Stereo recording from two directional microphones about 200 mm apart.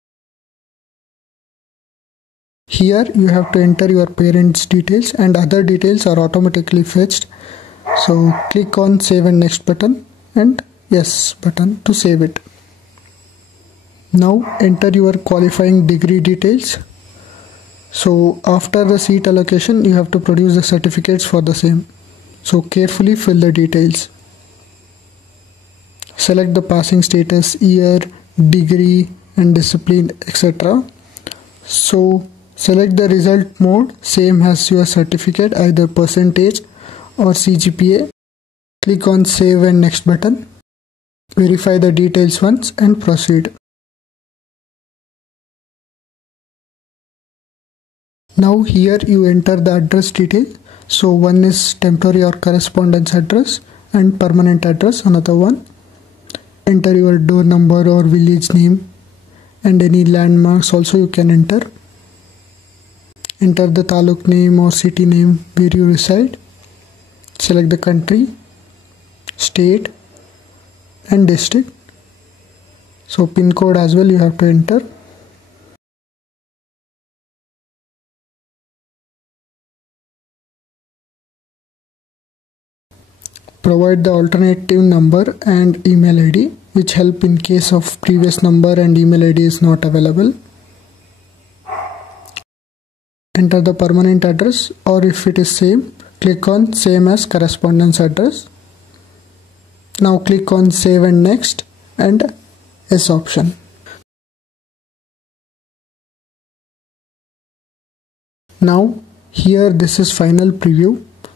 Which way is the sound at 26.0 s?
35° left (ahead or behind).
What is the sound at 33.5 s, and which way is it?
Speech, 15° left (ahead or behind).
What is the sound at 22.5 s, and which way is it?
Speech, 30° left (ahead or behind).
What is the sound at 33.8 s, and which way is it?
Speech, 30° left (ahead or behind).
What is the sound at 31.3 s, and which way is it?
Whispering, 35° left (ahead or behind).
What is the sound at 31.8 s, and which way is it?
Speech, 30° left (ahead or behind).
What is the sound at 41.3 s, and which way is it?
Speech, 25° left (ahead or behind).